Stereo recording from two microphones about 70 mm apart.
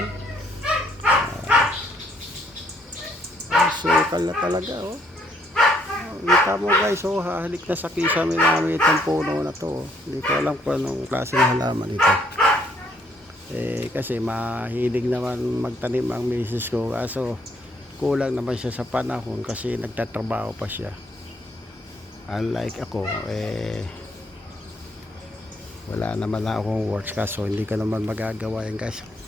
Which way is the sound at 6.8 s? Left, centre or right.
Right.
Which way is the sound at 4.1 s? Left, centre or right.
Right.